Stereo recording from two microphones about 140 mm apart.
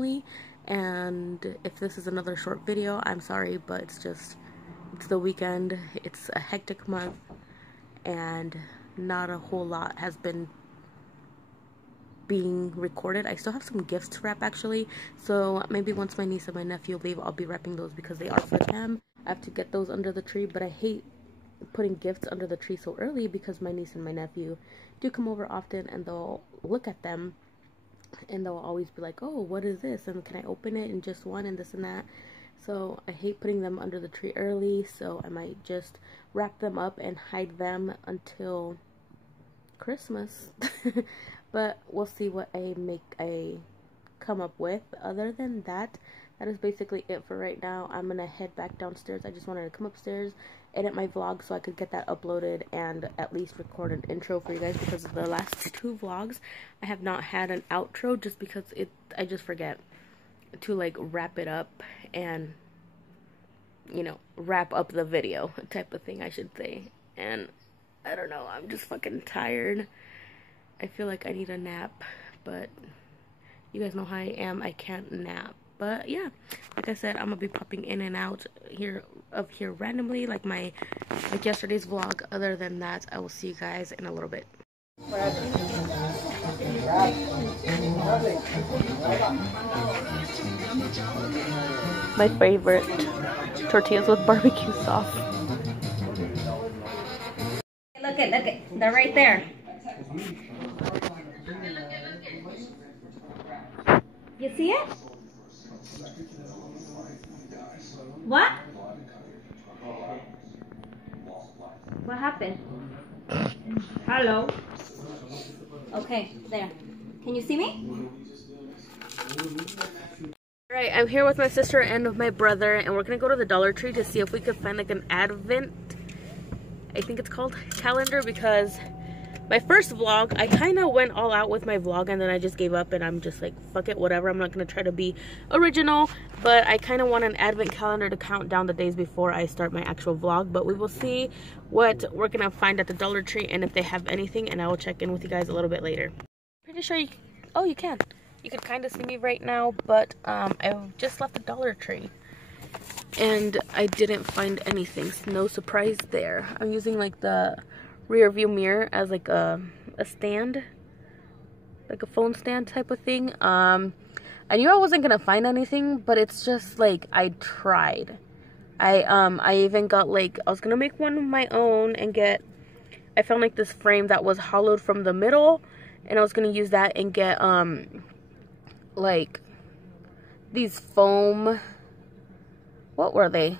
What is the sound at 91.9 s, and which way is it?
Speech, 10° left (ahead or behind).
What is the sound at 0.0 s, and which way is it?
Speech, 25° left (ahead or behind).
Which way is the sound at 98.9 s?
15° left (ahead or behind).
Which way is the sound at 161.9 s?
10° left (ahead or behind).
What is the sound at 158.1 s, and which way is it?
Speech, 15° left (ahead or behind).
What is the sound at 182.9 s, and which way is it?
A woman's voice, 20° left (ahead or behind).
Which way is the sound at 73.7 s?
10° left (ahead or behind).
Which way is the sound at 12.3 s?
25° left (ahead or behind).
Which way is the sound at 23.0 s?
25° left (ahead or behind).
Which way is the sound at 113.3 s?
25° right (ahead or behind).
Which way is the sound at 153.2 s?
5° left (ahead or behind).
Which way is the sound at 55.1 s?
10° left (ahead or behind).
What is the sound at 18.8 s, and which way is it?
Speech, 30° left (ahead or behind).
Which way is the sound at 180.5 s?
20° left (ahead or behind).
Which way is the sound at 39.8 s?
30° left (ahead or behind).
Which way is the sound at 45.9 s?
25° left (ahead or behind).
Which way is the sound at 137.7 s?
Centre (ahead or behind).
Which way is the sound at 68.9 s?
15° left (ahead or behind).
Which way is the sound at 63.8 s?
5° left (ahead or behind).